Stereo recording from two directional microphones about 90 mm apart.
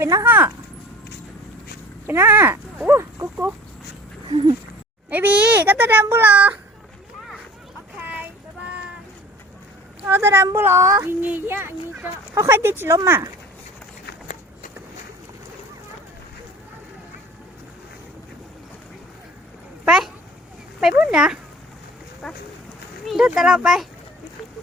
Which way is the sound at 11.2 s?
20° right (ahead or behind).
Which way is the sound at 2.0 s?
25° right (ahead or behind).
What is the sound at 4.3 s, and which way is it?
Speech, 65° right (ahead or behind).